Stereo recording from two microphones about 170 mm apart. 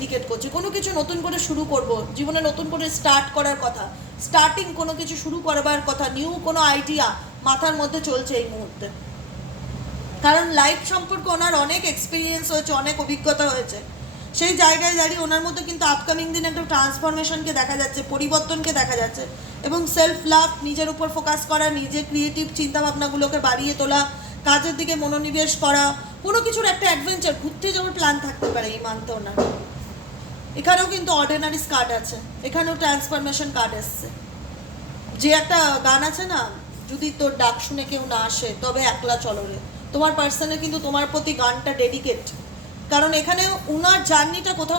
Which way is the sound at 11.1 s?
30° left (ahead or behind).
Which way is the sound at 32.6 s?
30° left (ahead or behind).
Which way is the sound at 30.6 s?
35° left (ahead or behind).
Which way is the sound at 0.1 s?
35° left (ahead or behind).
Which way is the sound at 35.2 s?
30° left (ahead or behind).